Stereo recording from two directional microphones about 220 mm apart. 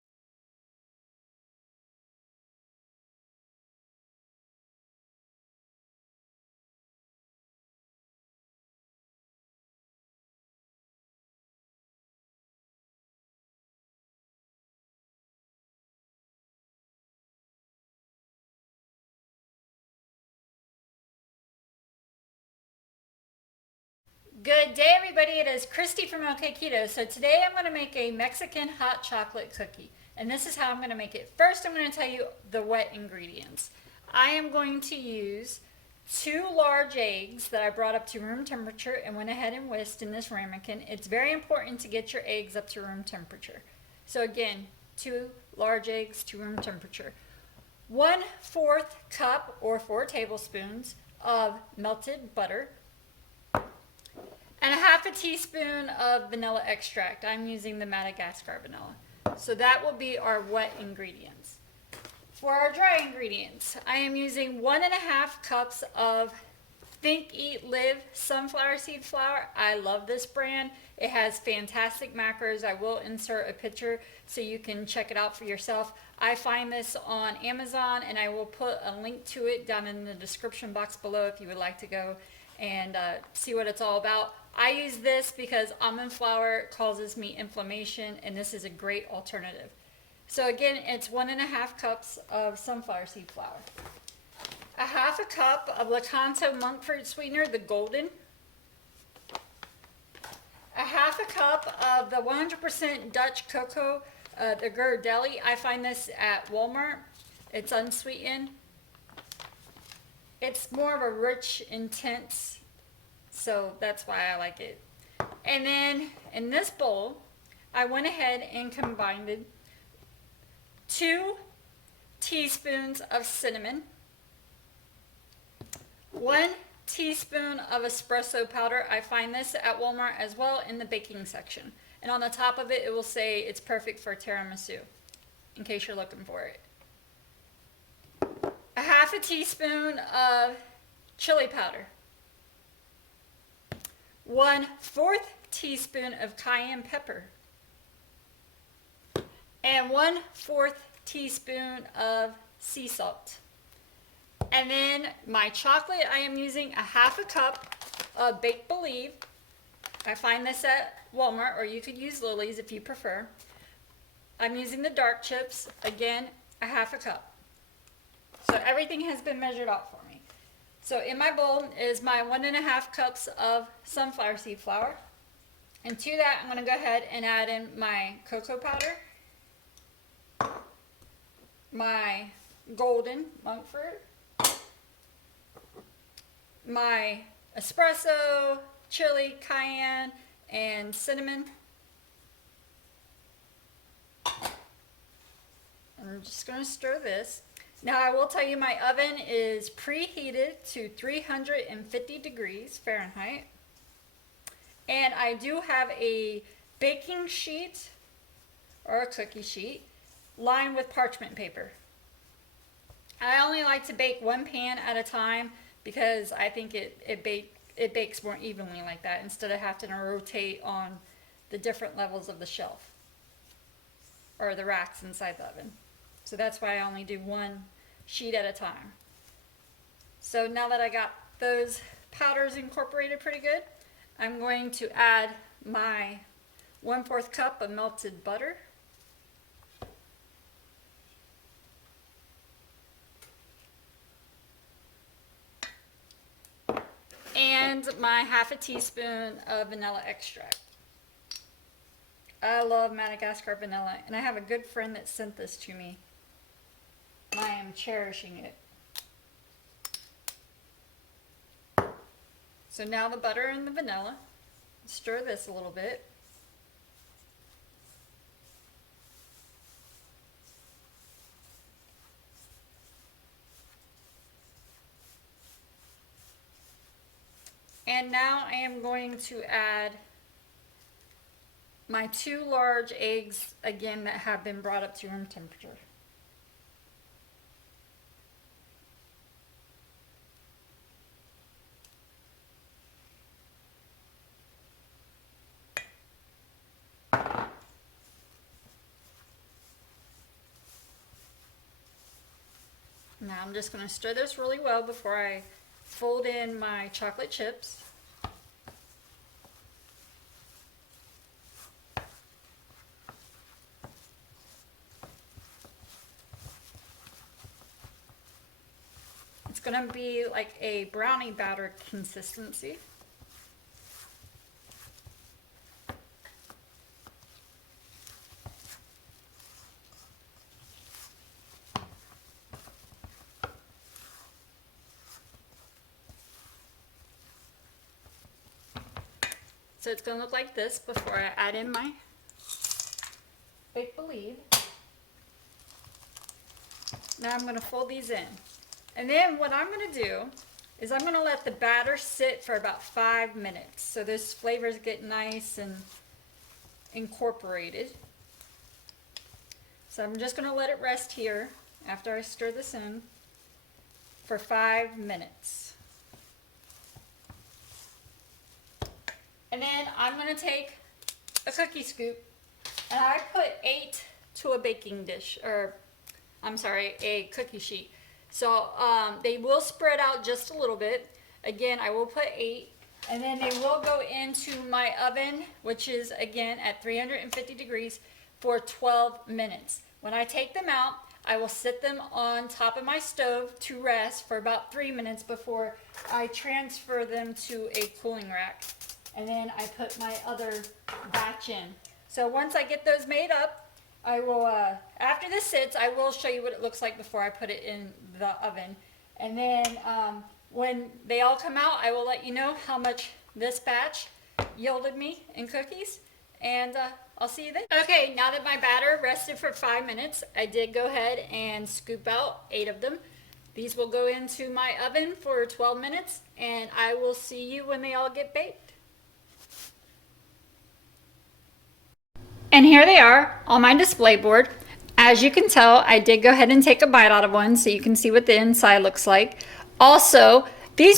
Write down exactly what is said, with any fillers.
Good day, everybody. It is Christy from OK Keto. So today I'm going to make a Mexican hot chocolate cookie, and this is how I'm going to make it. First, I'm going to tell you the wet ingredients. I am going to use two large eggs that I brought up to room temperature and went ahead and whisked in this ramekin. It's very important to get your eggs up to room temperature. So again, two large eggs to room temperature. One fourth cup or four tablespoons of melted butter, and a half a teaspoon of vanilla extract. I'm using the Madagascar vanilla. So that will be our wet ingredients. For our dry ingredients, I am using one and a half cups of Think Eat Live sunflower seed flour. I love this brand. It has fantastic macros. I will insert a picture so you can check it out for yourself. I find this on Amazon, and I will put a link to it down in the description box below if you would like to go and uh, see what it's all about. I use this because almond flour causes me inflammation, and this is a great alternative. So again, it's one and a half cups of sunflower seed flour. A half a cup of Lakanto monk fruit sweetener, the golden. A half a cup of the one hundred percent Dutch cocoa, uh, the Ghirardelli. I find this at Walmart. It's unsweetened. It's more of a rich, intense, so that's why I like it. And then in this bowl, I went ahead and combined two teaspoons of cinnamon, one teaspoon of espresso powder. I find this at Walmart as well in the baking section. And on the top of it, it will say it's perfect for tiramisu, in case you're looking for it. A half a teaspoon of chili powder. One fourth teaspoon of cayenne pepper. And one fourth teaspoon of sea salt. And then my chocolate, I am using a half a cup of Bake Believe. I find this at Walmart, or you could use Lily's if you prefer. I'm using the dark chips, again, a half a cup. So everything has been measured out for me. So in my bowl is my one and a half cups of sunflower seed flour. And to that, I'm going to go ahead and add in my cocoa powder, my golden monk fruit, my espresso, chili, cayenne, and cinnamon. I'm just going to stir this. Now I will tell you my oven is preheated to three hundred fifty degrees Fahrenheit. And I do have a baking sheet or a cookie sheet lined with parchment paper. I only like to bake one pan at a time because I think it, it, bake, it bakes more evenly like that instead of having to rotate on the different levels of the shelf or the racks inside the oven. So that's why I only do one sheet at a time. So now that I got those powders incorporated pretty good, I'm going to add my one fourth cup of melted butter. And my half a teaspoon of vanilla extract. I love Madagascar vanilla, and I have a good friend that sent this to me. I am cherishing it. So now the butter and the vanilla. Stir this a little bit. And now I am going to add my two large eggs, again, that have been brought up to room temperature. Now I'm just going to stir this really well before I fold in my chocolate chips. It's going to be like a brownie batter consistency. So it's going to look like this before I add in my make-believe. Now I'm going to fold these in. And then what I'm going to do is I'm going to let the batter sit for about five minutes so those flavors get nice and incorporated. So I'm just going to let it rest here after I stir this in for five minutes. And then I'm going to take a cookie scoop, and I put eight to a baking dish, or I'm sorry, a cookie sheet. So um, they will spread out just a little bit. Again, I will put eight, and then they will go into my oven, which is again at three hundred fifty degrees for twelve minutes. When I take them out, I will sit them on top of my stove to rest for about three minutes before I transfer them to a cooling rack. And then I put my other batch in. So once I get those made up, I will, uh, after this sits, I will show you what it looks like before I put it in the oven. And then um, when they all come out, I will let you know how much this batch yielded me in cookies. And uh, I'll see you then. Okay, now that my batter rested for five minutes, I did go ahead and scoop out eight of them. These will go into my oven for twelve minutes, and I will see you when they all get baked. And here they are on my display board. As you can tell, I did go ahead and take a bite out of one so you can see what the inside looks like. Also,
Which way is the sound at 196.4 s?
45° left (ahead or behind).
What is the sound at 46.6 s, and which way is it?
A woman's voice, 40° left (ahead or behind).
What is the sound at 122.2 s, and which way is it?
A woman's voice, 45° left (ahead or behind).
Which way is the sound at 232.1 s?
45° left (ahead or behind).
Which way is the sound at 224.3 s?
45° left (ahead or behind).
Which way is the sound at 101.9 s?
45° left (ahead or behind).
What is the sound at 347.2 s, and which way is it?
A woman's voice, 50° left (ahead or behind).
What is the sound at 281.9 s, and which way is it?
Speech, 50° left (ahead or behind).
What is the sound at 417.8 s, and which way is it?
A woman's voice, 40° left (ahead or behind).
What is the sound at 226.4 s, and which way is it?
A woman's voice, 45° left (ahead or behind).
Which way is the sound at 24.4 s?
35° left (ahead or behind).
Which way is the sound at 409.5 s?
40° left (ahead or behind).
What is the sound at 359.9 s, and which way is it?
A woman's voice, 50° left (ahead or behind).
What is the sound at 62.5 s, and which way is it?
A woman's voice, 40° left (ahead or behind).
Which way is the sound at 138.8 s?
45° left (ahead or behind).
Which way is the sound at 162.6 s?
40° left (ahead or behind).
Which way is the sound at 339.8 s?
45° left (ahead or behind).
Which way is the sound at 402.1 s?
40° left (ahead or behind).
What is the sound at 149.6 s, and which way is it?
A woman's voice, 40° left (ahead or behind).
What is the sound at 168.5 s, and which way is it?
Speech, 40° left (ahead or behind).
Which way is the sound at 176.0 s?
40° left (ahead or behind).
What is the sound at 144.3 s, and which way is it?
A woman's voice, 45° left (ahead or behind).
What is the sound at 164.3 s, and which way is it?
A woman's voice, 45° left (ahead or behind).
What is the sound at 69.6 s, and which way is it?
A woman's voice, 40° left (ahead or behind).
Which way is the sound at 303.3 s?
55° left (ahead or behind).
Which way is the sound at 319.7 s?
50° left (ahead or behind).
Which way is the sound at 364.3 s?
45° left (ahead or behind).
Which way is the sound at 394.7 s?
40° left (ahead or behind).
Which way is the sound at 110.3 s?
45° left (ahead or behind).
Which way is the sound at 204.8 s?
45° left (ahead or behind).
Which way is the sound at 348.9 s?
50° left (ahead or behind).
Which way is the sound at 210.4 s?
45° left (ahead or behind).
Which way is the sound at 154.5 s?
45° left (ahead or behind).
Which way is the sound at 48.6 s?
40° left (ahead or behind).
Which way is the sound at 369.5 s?
40° left (ahead or behind).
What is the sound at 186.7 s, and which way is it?
A woman's voice, 45° left (ahead or behind).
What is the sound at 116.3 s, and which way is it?
A woman's voice, 45° left (ahead or behind).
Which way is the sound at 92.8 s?
35° left (ahead or behind).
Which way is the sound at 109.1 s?
20° left (ahead or behind).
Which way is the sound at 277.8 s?
50° left (ahead or behind).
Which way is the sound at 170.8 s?
40° left (ahead or behind).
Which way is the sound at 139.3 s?
45° left (ahead or behind).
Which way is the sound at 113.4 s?
45° left (ahead or behind).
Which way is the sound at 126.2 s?
45° left (ahead or behind).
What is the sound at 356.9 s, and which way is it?
A woman's voice, 50° left (ahead or behind).